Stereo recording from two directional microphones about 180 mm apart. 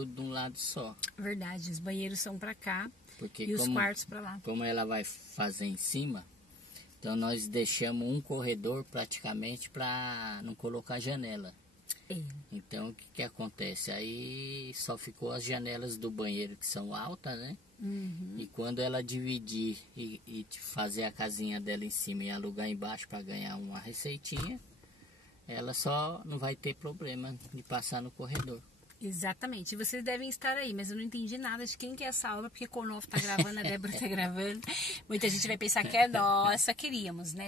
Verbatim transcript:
Tudo de um lado só. Verdade, os banheiros são pra cá. Porque e como, os quartos pra lá. Como ela vai fazer em cima, então nós deixamos um corredor praticamente pra não colocar janela. É. Então o que que acontece? Aí só ficou as janelas do banheiro que são altas, né? Uhum. E quando ela dividir e, e fazer a casinha dela em cima e alugar embaixo para ganhar uma receitinha, ela só não vai ter problema de passar no corredor. Exatamente, e vocês devem estar aí, mas eu não entendi nada de quem que é essa obra, porque Konolf tá gravando, a Débora tá gravando, muita gente vai pensar que é nossa, queríamos, né?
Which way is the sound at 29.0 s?
10° left (ahead or behind).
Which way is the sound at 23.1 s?
25° right (ahead or behind).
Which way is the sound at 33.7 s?
5° left (ahead or behind).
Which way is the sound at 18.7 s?
25° right (ahead or behind).